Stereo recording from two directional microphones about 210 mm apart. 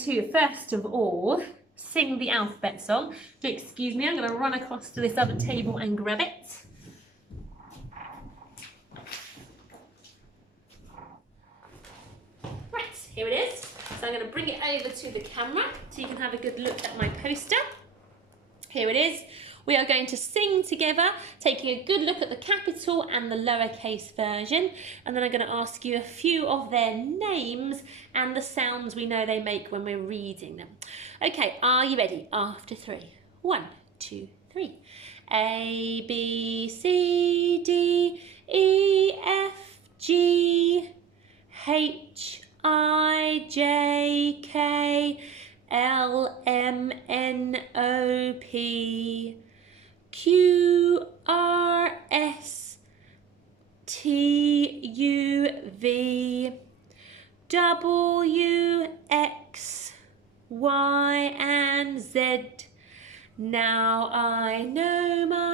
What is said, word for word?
to, first of all, sing the alphabet song. Do excuse me, I'm going to run across to this other table and grab it. Right, here it is. So I'm going to bring it over to the camera so you can have a good look at my poster. Here it is. We are going to sing together, taking a good look at the capital and the lowercase version, and then I'm going to ask you a few of their names and the sounds we know they make when we're reading them. Okay, are you ready? After three. One, two, three. A, B, C, D, E, F, G, H, I, J, K, L, M, N, O, P, Q, R, S, T, U, V, W, X, Y, and Z. Now I know my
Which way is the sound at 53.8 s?
35° right (ahead or behind).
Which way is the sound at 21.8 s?
25° right (ahead or behind).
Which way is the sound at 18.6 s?
30° right (ahead or behind).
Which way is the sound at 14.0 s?
10° right (ahead or behind).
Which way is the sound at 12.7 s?
5° right (ahead or behind).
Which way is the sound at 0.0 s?
5° right (ahead or behind).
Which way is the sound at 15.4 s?
30° right (ahead or behind).